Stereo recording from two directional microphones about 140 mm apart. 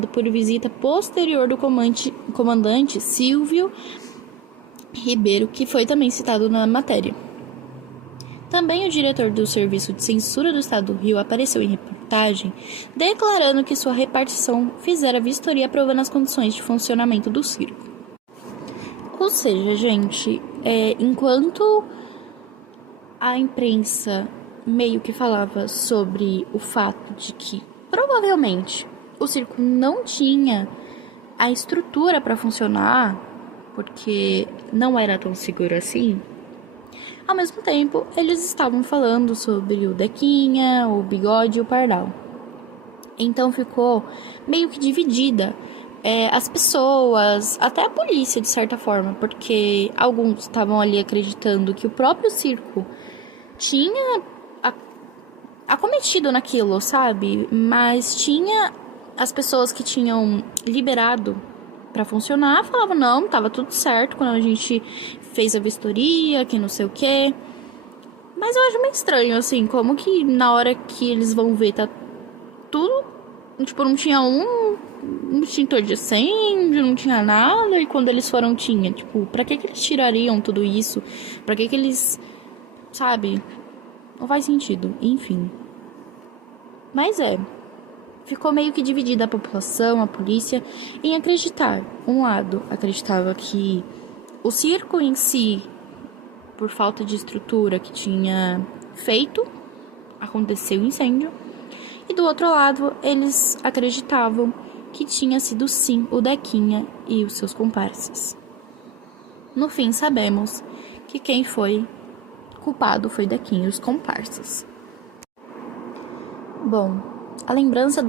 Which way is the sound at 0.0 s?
50° left (ahead or behind).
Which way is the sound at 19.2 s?
40° left (ahead or behind).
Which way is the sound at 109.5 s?
40° left (ahead or behind).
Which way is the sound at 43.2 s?
40° left (ahead or behind).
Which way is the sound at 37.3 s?
35° left (ahead or behind).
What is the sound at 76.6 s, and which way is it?
A woman's voice, 35° left (ahead or behind).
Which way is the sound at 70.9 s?
40° left (ahead or behind).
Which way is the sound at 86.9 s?
45° left (ahead or behind).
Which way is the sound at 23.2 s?
45° left (ahead or behind).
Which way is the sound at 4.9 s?
45° left (ahead or behind).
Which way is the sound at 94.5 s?
40° left (ahead or behind).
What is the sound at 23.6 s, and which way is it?
Speech, 45° left (ahead or behind).